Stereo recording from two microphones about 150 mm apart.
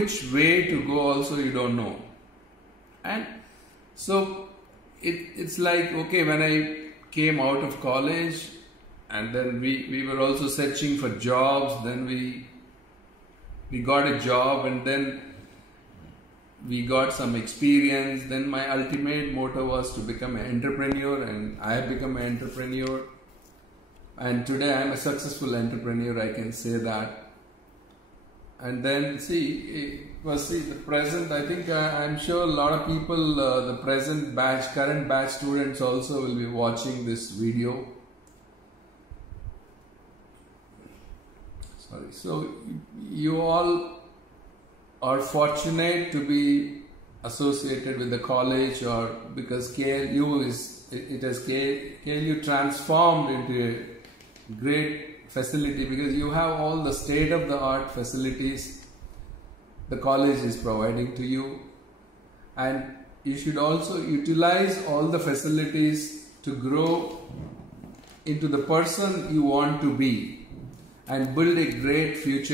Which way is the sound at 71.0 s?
25° right (ahead or behind).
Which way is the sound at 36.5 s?
25° right (ahead or behind).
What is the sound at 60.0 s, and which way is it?
A man's voice, 25° right (ahead or behind).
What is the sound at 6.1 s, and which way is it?
Speech, 25° right (ahead or behind).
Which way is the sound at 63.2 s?
25° right (ahead or behind).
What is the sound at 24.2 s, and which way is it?
Speech, 30° right (ahead or behind).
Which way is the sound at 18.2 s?
30° right (ahead or behind).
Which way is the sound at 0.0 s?
25° right (ahead or behind).